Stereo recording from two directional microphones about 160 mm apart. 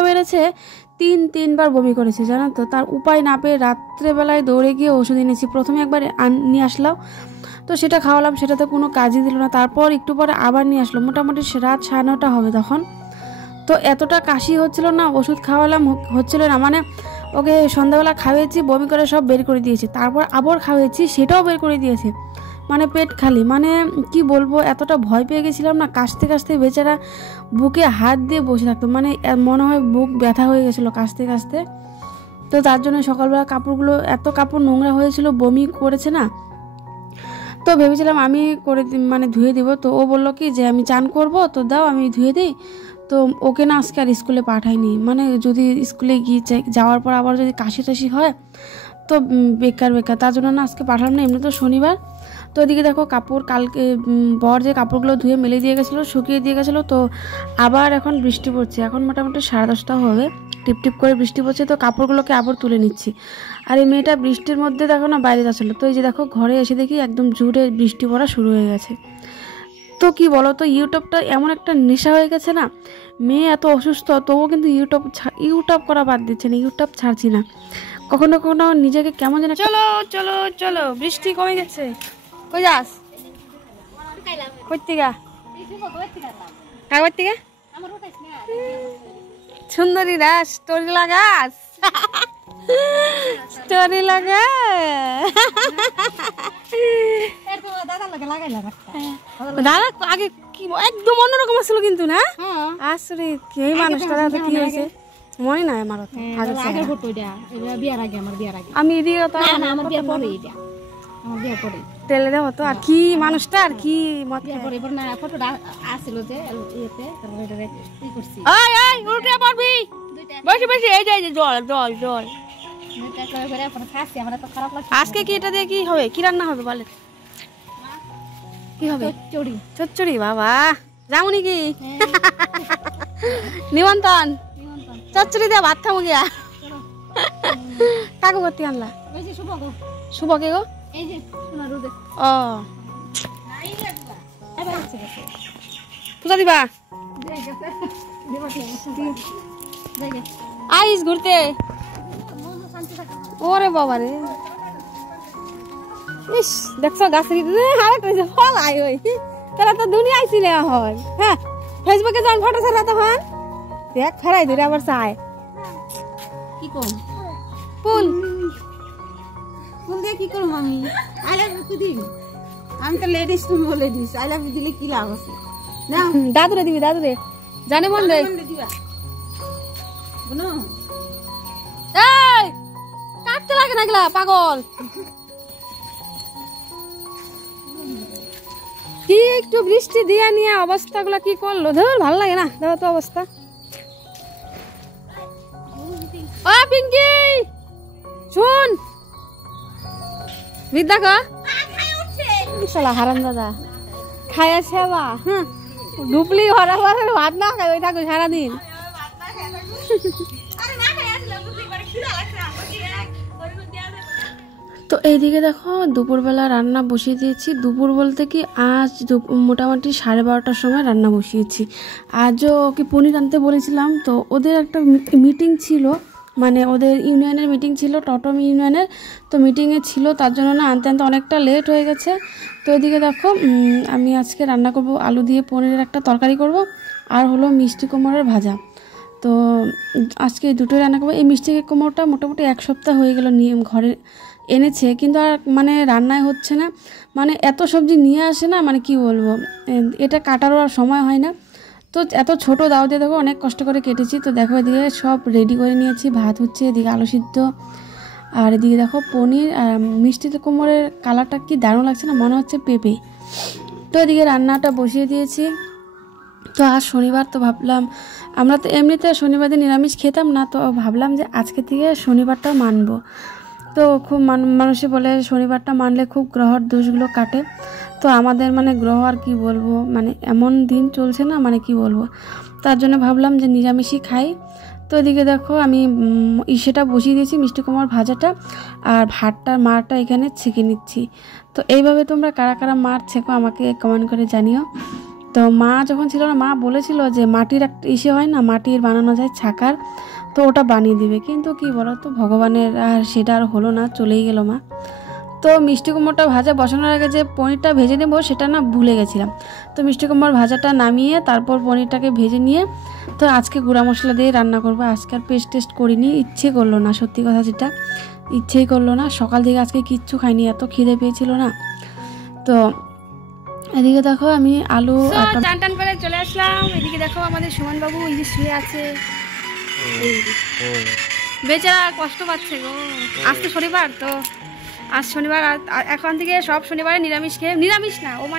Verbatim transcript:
বেড়েছে, তিন তিনবার বমি করেছে জানো তো। তার উপায় না পেয়ে রাত্রেবেলায় দৌড়ে গিয়ে ওষুধ এনেছি। প্রথমে একবার নিয়ে আসলাম, তো সেটা খাওয়ালাম, সেটাতে কোনো কাজই দিল না। তারপর একটু পরে আবার নিয়ে আসলো, মোটামুটি রাত সাড়ে নটা হবে তখন। তো এতটা কাশি হচ্ছিল না, ওষুধ খাওয়ালাম হচ্ছিল না, মানে ওকে সন্ধ্যাবেলা খাওয়াইছি, বমি করে সব বের করে দিয়েছি, তারপর আবার খাওয়াইছি, সেটাও বের করে দিয়েছে, মানে পেট খালি। মানে কি বলবো, এতটা ভয় পেয়ে গেছিলাম না, কাশতে কাশতে বেচারা বুকে হাত দিয়ে বসে থাকতো, মানে মনে হয় বুক ব্যথা হয়ে গেছিলো কাশতে কাশতে। তো তার জন্য সকালবেলা কাপড়গুলো এত কাপড় নোংরা হয়েছিল, বমি করেছে না, তো ভেবেছিলাম আমি করে মানে ধুয়ে দিব। তো ও বললো কি যে আমি চান করব, তো দাও আমি ধুয়ে দিই। তো ওকে না আজকে আর স্কুলে পাঠাইনি, মানে যদি স্কুলে গিয়ে যাওয়ার পর আবার যদি কাশি টাশি হয় তো বেকার বেকার, তার জন্য না আজকে পাঠালাম না, এমনি তো শনিবার। তো ওদিকে দেখো কাপড় কালকে বর যে কাপড়গুলো ধুয়ে মেলে দিয়ে গেছিলো, শুকিয়ে দিয়ে গেছিলো, তো আবার এখন বৃষ্টি পড়ছে, এখন মোটামুটি সাড়ে দশটা হবে, টিপ টিপ করে বৃষ্টি পড়ছে। তো কাপড়গুলোকে আবার তুলে নিচ্ছি। আর এই মেয়েটা বৃষ্টির মধ্যে দেখো না বাইরে যাচ্ছিলো, তো এই যে দেখো ঘরে এসে দেখি একদম জোরে বৃষ্টি পড়া শুরু হয়ে গেছে। তো কি বলো তো, ইউটিউবটা এমন একটা নেশা হয়ে গেছে না, মেয়ে এত অসুস্থ তবুও কিন্তু ইউটিউব ইউটিউব করা বাদ দিচ্ছে না, ইউটিউব ছাড়ছি না। কখনো কখনো নিজেকে কেমন যেন, চলো চলো চলো, বৃষ্টি কমে গেছে। কই যাস? কই থেকে? কাগজ থেকে? সুন্দরী না স্টোরি লাগাস, স্টোরি লাগা। দাদা আগে কি একদম অন্যরকম আসলো কিন্তু না, আসলে এই মানুষটা কি হয়েছে মনে নাই আমার। আমি এদিকে তেলে দেবো তো, আর কি মানুষটা আর কি আজকে কি এটা দিয়ে কি হবে, কি রান্না হবে বলে? কি হবে? চচ্চড়ি। চচ্চড়ি বাবা, যাবনি কি নিমন্ত্রণ? চচ্চড়ি দিয়ে ভাত খাবো গিয়া। কাকু করতে আনলা? শুভকে গো। ও পূজা দিবা? আইস ঘুরতে? ওরে বাবা রে, ইস দেখছো গাছের ফল আই ওই তাহলে তো দুনিয়া আইছিলে হয়। হ্যাঁ ফেসবুকে যখন ফটো ছাড়া তখন দেখ ফেরাই ধরে আবার চায় কি কম ফুল ফুল দিয়ে কি করবো আমি? আই লাভ ইউ দিন, আমি তো লেডিস, তুমি লেডিস, আই লাভ ইউ দিলে কি লাভ আছে? না দাদুরে দিবি, দাদুরে জানে মন রে দিবা বুনো। এই কাটতে লাগে না গলা পাগল। কি একটু বৃষ্টি দিয়া নিয়ে অবস্থাগুলো কি করলো, ধর ভালো লাগে না, দেখো তো অবস্থা। ও পিঙ্কি শুন, বিদ্যা কা শালা হারাম দাদা খায়া সেবা, হ্যাঁ ডুবলি ঘরে ঘরে ভাত না খাই ওই থাকো সারাদিন। তো এইদিকে দেখো দুপুরবেলা রান্না বসিয়ে দিয়েছি। দুপুর বলতে কি আজ মোটামুটি সাড়ে বারোটার সময় রান্না বসিয়েছি। আজও ওকে পনির আনতে বলেছিলাম, তো ওদের একটা মিটিং ছিল, মানে ওদের ইউনিয়নের মিটিং ছিল, টটম ইউনিয়নের, তো মিটিংয়ে ছিল, তার জন্য না আনতে আনতে অনেকটা লেট হয়ে গেছে। তো এদিকে দেখো আমি আজকে রান্না করব আলু দিয়ে পনিরের একটা তরকারি করব, আর হলো মিষ্টি কুমড়োর ভাজা। তো আজকে দুটোই রান্না করবো। এই মিষ্টি কুমড়োটা মোটামুটি এক সপ্তাহ হয়ে গেল নিয়ে ঘরে এনেছে, কিন্তু আর মানে রান্নায় হচ্ছে না, মানে এত সবজি নিয়ে আসে না, মানে কি বলবো, এটা কাটারও আর সময় হয় না। তো এত ছোটো দাও দিয়ে দেখো অনেক কষ্ট করে কেটেছি। তো দেখো এদিকে সব রেডি করে নিয়েছি, ভাত হচ্ছে, এদিকে আলু সিদ্ধ, আর এদিকে দেখো পনির। মিষ্টি কুমড়োর কালারটা কি দারুণ লাগছে না, মনে হচ্ছে পেঁপে। তো এদিকে রান্নাটা বসিয়ে দিয়েছি। তো আজ শনিবার, তো ভাবলাম, আমরা তো এমনিতে শনিবার দিন নিরামিষ খেতাম না, তো ভাবলাম যে আজকে থেকে শনিবারটাও মানবো। তো খুব মানুষে বলে শনিবারটা মানলে খুব গ্রহর দোষগুলো কাটে। তো আমাদের মানে গ্রহ আর কি বলবো, মানে এমন দিন চলছে না, মানে কি বলবো, তার জন্য ভাবলাম যে নিরামিষই খাই। তো এদিকে দেখো আমি ইসেটা বসিয়ে দিয়েছি, মিষ্টি কুমড়োর ভাজাটা, আর ভাতটার মারটা এখানে ছেঁকে নিচ্ছি। তো এইভাবে তোমরা কারা কারা মার ছেঁকো আমাকে কমেন্ট করে জানিও। তো মা যখন ছিল না, মা বলেছিল যে মাটির একটা ইসে হয় না, মাটির বানানো যায় ছাকার, তো ওটা বানিয়ে দিবে, কিন্তু কি বলো তো ভগবানের আর সেটা আর হলো না, চলেই গেল মা। তো মিষ্টি কুমড়োটা ভাজা বসানোর আগে যে পনিরটা ভেজে নেবো সেটা না ভুলে গেছিলাম। তো মিষ্টি কুমড়োর ভাজাটা নামিয়ে তারপর পনিরটাকে ভেজে নিয়ে, তো আজকে গুঁড়া মশলা দিয়ে রান্না করবো। আজকে আর পেস্ট টেস্ট করিনি, ইচ্ছে করলো না, সত্যি কথা যেটা ইচ্ছেই করলো না। সকাল থেকে আজকে কিচ্ছু খাইনি, এত খিদে পেয়েছিল না। তো এদিকে দেখো আমি আলু টান টান করে চলে আসলাম। এদিকে দেখো আমাদের সুমন বাবু এই যে শুয়ে আছে, বেচারা কষ্ট পাচ্ছে গো। আজ তো শনিবার, তো আজ শনিবার, এখন থেকে সব শনিবারে নিরামিষ খেয়ে, নিরামিষ না ও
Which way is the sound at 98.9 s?
10° left (ahead or behind).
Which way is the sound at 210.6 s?
20° left (ahead or behind).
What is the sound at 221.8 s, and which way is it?
Speech, 40° right (ahead or behind).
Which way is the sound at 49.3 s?
25° right (ahead or behind).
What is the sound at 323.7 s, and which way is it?
A child's voice, 25° right (ahead or behind).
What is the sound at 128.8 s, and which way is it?
A woman's voice, 10° left (ahead or behind).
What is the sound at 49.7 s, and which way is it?
Speech, 35° right (ahead or behind).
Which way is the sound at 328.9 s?
20° left (ahead or behind).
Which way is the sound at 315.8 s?
30° right (ahead or behind).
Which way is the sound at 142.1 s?
15° left (ahead or behind).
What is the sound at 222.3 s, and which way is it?
Speech, 25° right (ahead or behind).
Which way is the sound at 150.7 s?
20° left (ahead or behind).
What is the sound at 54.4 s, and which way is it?
A woman's voice, 35° right (ahead or behind).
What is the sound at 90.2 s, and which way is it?
A woman's voice, 5° left (ahead or behind).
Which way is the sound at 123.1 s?
90° left.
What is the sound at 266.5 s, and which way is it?
Speech, 25° right (ahead or behind).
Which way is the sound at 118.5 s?
10° left (ahead or behind).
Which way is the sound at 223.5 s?
25° right (ahead or behind).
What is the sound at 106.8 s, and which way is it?
A woman's voice, 35° left (ahead or behind).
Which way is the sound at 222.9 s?
40° right (ahead or behind).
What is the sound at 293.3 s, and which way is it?
A woman's voice, 30° right (ahead or behind).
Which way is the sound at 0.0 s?
40° right (ahead or behind).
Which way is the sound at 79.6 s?
5° left (ahead or behind).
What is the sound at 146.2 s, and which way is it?
Speech, 5° left (ahead or behind).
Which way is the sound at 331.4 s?
Centre (ahead or behind).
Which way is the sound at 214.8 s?
20° right (ahead or behind).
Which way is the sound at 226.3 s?
35° right (ahead or behind).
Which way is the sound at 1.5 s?
20° right (ahead or behind).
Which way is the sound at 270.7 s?
25° right (ahead or behind).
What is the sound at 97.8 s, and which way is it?
A woman's voice, 30° left (ahead or behind).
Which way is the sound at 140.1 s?
25° left (ahead or behind).